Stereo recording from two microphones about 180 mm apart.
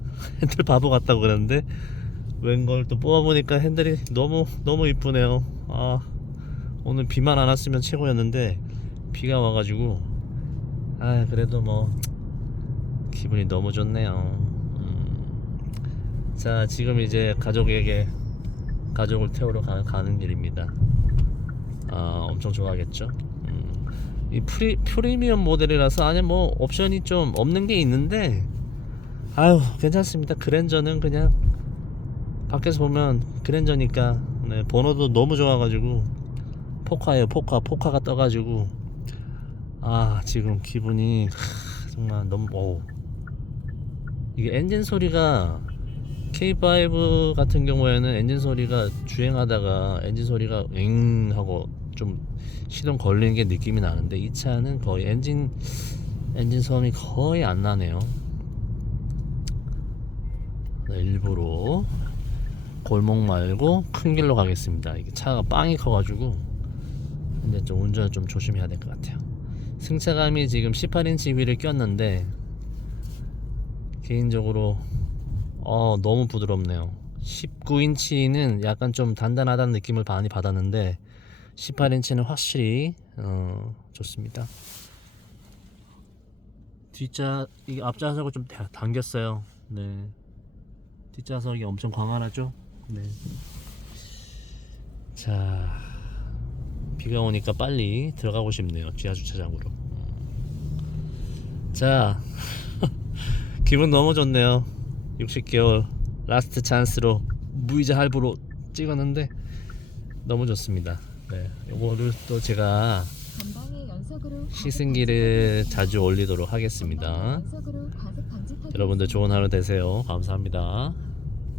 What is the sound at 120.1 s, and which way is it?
Speech, 35° left (ahead or behind).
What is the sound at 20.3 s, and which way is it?
Vehicle, 60° left (ahead or behind).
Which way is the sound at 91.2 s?
40° right (ahead or behind).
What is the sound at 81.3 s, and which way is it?
Speech, 65° left (ahead or behind).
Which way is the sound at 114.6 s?
65° left (ahead or behind).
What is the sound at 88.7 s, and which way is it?
Speech, 5° left (ahead or behind).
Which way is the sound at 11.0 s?
70° left (ahead or behind).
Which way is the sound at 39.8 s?
65° left (ahead or behind).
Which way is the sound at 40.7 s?
50° left (ahead or behind).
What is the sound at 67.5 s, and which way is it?
Speech, 70° left (ahead or behind).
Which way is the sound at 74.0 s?
65° left (ahead or behind).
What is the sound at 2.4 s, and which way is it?
Speech, 75° left (ahead or behind).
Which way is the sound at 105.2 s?
65° left (ahead or behind).